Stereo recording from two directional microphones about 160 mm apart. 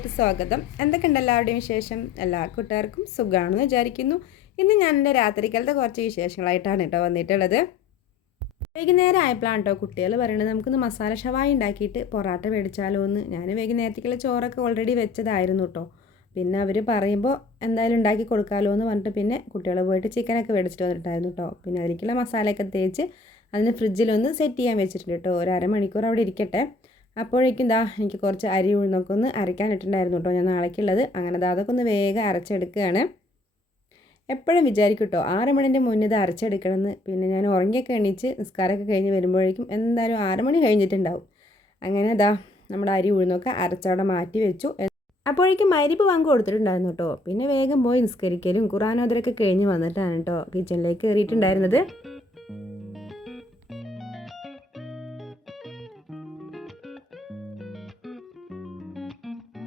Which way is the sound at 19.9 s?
30° left (ahead or behind).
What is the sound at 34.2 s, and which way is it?
Speech, 25° left (ahead or behind).